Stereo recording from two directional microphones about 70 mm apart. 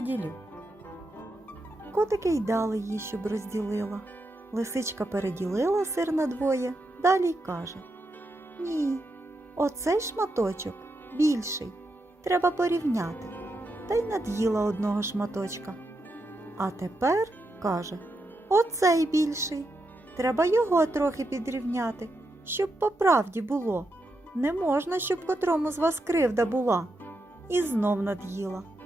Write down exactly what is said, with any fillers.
ділю. Котики й дали їй, щоб розділила. Лисичка переділила сир на двоє, далі й каже: ні, оцей шматочок більший, треба порівняти. Та й над'їла одного шматочка. А тепер, каже, оцей більший, треба його трохи підрівняти, щоб по правді було. Не можна, щоб котрому з вас кривда була. І знов над'їла.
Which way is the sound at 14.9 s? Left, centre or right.
Right.